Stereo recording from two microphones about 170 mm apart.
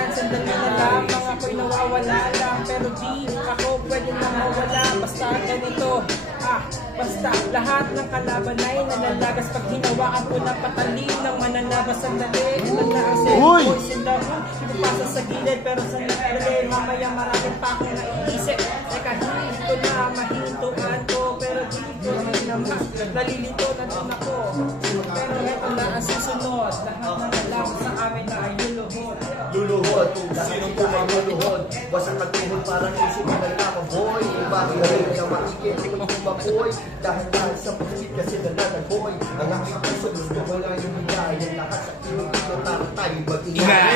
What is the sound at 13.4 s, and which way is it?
Speech, 25° left (ahead or behind).